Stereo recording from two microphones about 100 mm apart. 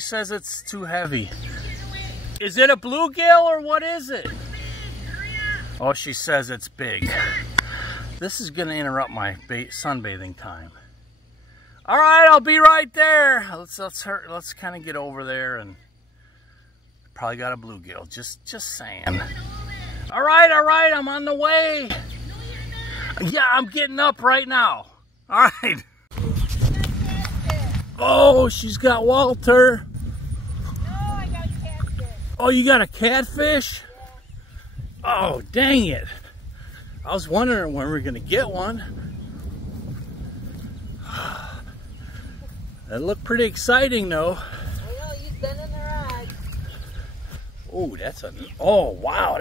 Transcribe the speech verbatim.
Says it's too heavy. Is it a bluegill or what is it? Oh, she says it's big. This is gonna interrupt my sunbathing time. All right, I'll be right there. Let's let's hurt, let's kind of get over there, and probably got a bluegill. Just just saying. All right, all right, I'm on the way. Yeah, I'm getting up right now. All right. Oh, she's got Walter. No, I got a catfish. Oh, you got a catfish? Yeah. Oh, dang it. I was wondering when we were going to get one. That looked pretty exciting, though. I know, he's been in the ride. Oh, that's a... Oh, wow.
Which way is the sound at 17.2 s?
35° left (ahead or behind).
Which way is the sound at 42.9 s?
45° left (ahead or behind).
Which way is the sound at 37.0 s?
40° left (ahead or behind).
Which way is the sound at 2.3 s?
60° left (ahead or behind).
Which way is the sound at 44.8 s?
50° left (ahead or behind).